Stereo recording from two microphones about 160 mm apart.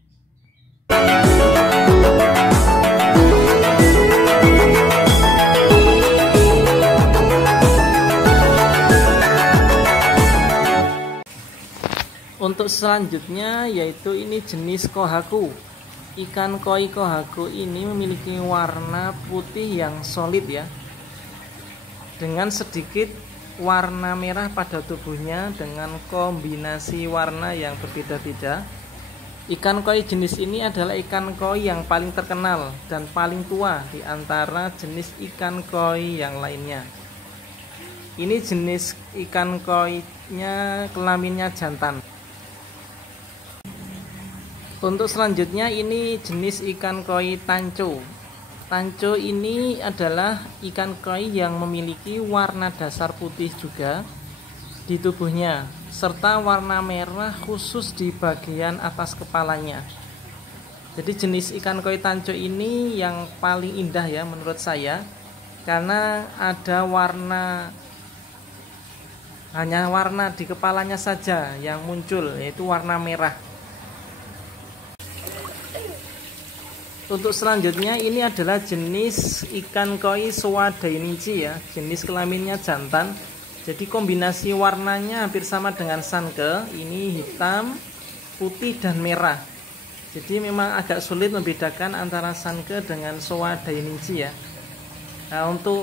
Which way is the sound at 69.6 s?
20° left (ahead or behind).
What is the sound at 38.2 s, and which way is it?
Speech, 20° left (ahead or behind).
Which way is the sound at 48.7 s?
30° left (ahead or behind).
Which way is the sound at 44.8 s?
30° left (ahead or behind).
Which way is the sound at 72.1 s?
20° left (ahead or behind).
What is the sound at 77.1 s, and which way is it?
Speech, 25° left (ahead or behind).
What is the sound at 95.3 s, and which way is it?
Speech, 15° left (ahead or behind).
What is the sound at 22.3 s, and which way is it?
Speech, 25° left (ahead or behind).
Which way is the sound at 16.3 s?
35° left (ahead or behind).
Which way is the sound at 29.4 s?
35° left (ahead or behind).